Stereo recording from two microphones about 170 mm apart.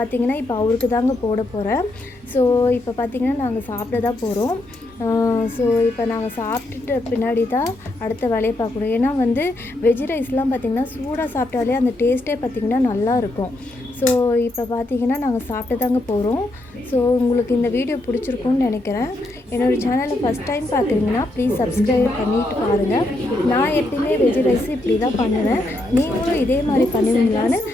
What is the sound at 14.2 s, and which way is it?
A woman's voice, 15° left (ahead or behind).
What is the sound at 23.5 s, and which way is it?
A woman's voice, 10° left (ahead or behind).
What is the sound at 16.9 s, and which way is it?
A woman's voice, 15° left (ahead or behind).